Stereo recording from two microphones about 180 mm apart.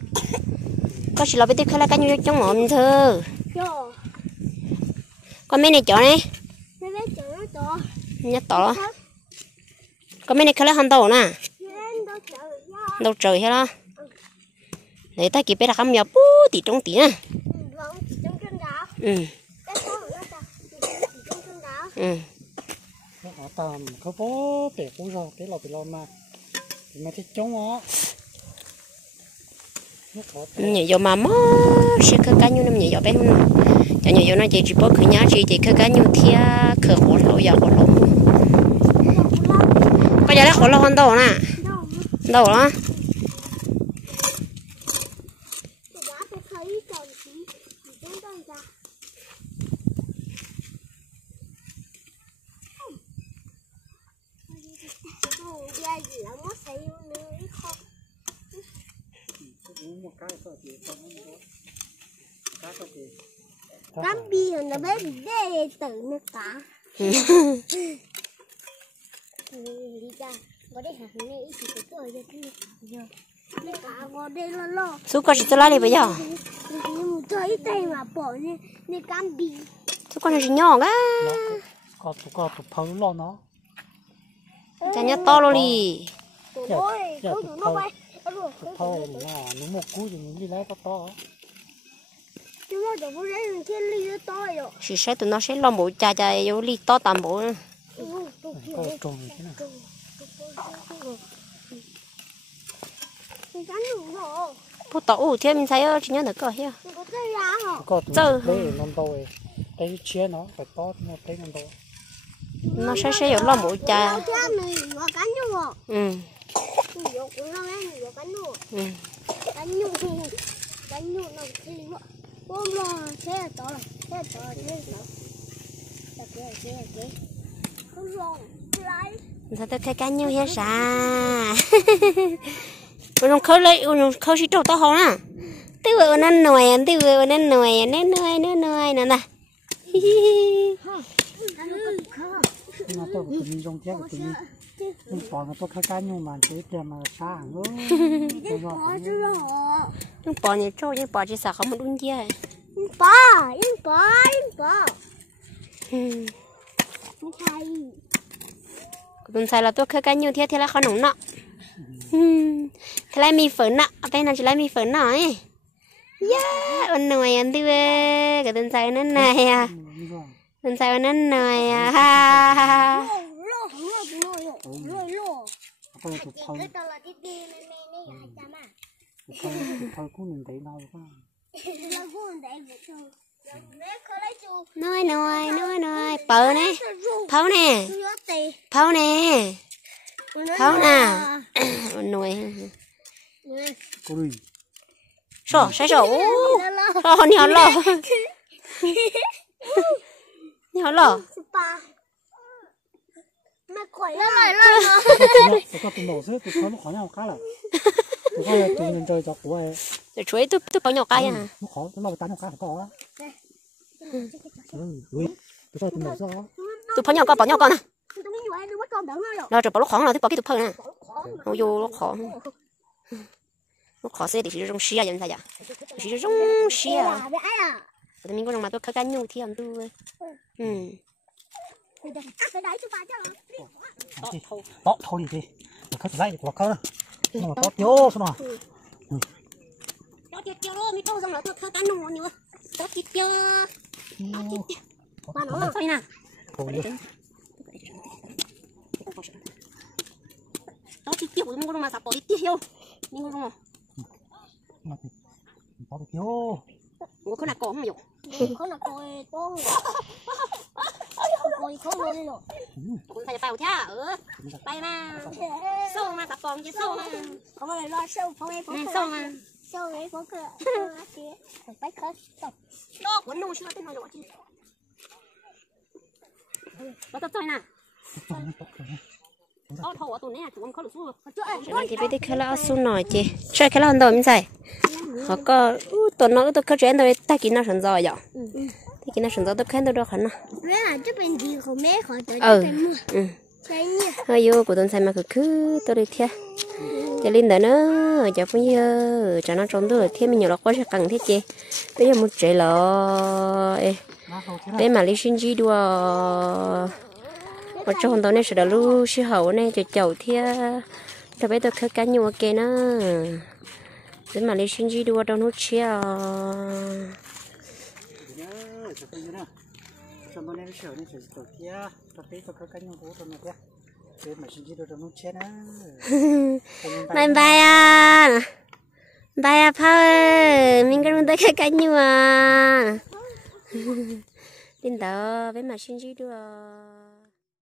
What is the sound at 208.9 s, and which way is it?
Speech, 30° left (ahead or behind).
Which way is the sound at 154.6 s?
60° left (ahead or behind).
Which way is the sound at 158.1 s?
50° right (ahead or behind).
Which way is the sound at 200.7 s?
10° left (ahead or behind).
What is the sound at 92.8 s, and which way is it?
Speech, centre (ahead or behind).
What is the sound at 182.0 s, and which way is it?
A child's voice, 40° right (ahead or behind).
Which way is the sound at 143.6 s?
15° right (ahead or behind).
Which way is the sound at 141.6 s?
60° right (ahead or behind).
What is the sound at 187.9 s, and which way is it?
A child's voice, 65° right (ahead or behind).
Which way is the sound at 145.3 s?
20° right (ahead or behind).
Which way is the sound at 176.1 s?
75° right (ahead or behind).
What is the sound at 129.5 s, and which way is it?
Speech, 5° left (ahead or behind).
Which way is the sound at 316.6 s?
Centre (ahead or behind).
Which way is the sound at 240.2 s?
30° left (ahead or behind).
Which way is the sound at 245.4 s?
5° right (ahead or behind).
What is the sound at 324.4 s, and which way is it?
Speech, centre (ahead or behind).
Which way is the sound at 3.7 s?
Centre (ahead or behind).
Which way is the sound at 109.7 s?
40° left (ahead or behind).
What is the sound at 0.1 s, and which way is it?
Cough, 20° right (ahead or behind).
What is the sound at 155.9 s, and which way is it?
Speech, 10° left (ahead or behind).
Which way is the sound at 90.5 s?
35° left (ahead or behind).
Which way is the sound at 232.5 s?
45° right (ahead or behind).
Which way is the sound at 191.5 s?
Centre (ahead or behind).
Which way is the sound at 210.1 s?
Centre (ahead or behind).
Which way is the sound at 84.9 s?
5° right (ahead or behind).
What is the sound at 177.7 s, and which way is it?
Child singing, 75° right (ahead or behind).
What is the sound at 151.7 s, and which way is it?
Speech, 5° left (ahead or behind).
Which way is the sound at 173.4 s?
40° right (ahead or behind).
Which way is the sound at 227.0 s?
35° right (ahead or behind).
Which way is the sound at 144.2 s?
40° right (ahead or behind).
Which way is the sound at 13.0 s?
Centre (ahead or behind).